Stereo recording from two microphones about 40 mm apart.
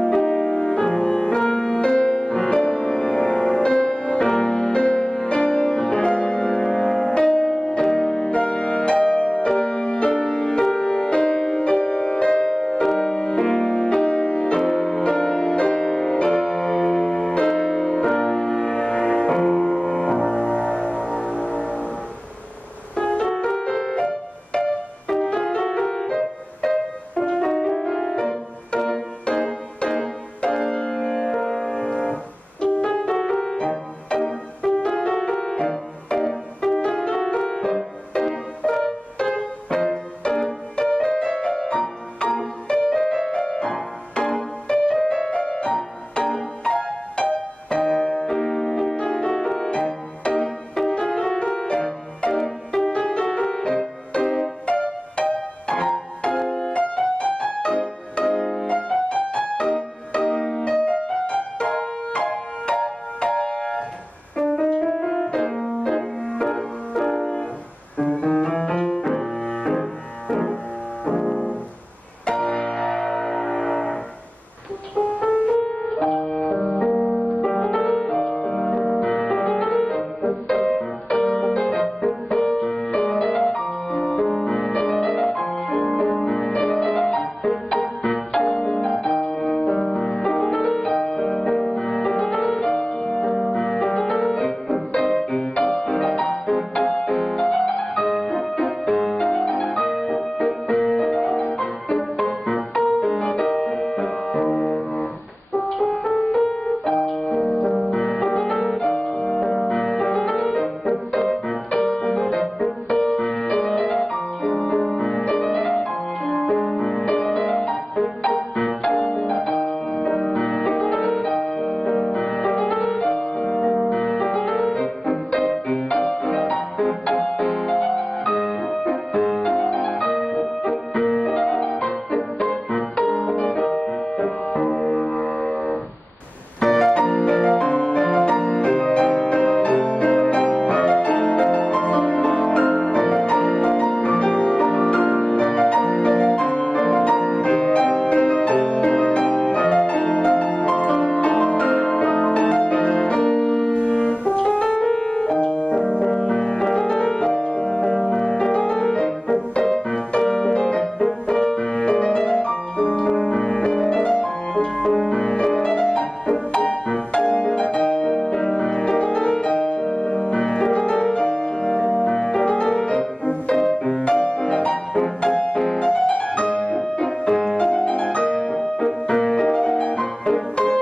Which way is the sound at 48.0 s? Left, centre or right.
Left.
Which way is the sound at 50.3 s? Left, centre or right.
Centre.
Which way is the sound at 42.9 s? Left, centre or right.
Centre.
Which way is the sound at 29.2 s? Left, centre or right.
Centre.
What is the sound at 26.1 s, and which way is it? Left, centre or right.
Music, centre.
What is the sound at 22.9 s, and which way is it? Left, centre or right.
Music, left.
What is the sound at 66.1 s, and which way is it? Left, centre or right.
Music, left.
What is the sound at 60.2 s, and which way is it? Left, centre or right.
Music, centre.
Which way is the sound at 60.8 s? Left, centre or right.
Left.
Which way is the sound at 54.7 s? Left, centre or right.
Left.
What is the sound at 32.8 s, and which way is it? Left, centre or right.
Music, centre.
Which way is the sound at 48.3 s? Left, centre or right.
Centre.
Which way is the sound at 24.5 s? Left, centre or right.
Left.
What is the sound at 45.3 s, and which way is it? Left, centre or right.
Music, left.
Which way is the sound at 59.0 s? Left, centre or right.
Left.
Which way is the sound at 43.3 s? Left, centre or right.
Left.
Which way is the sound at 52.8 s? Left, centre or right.
Centre.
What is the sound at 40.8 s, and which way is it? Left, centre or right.
Music, centre.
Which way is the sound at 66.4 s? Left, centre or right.
Centre.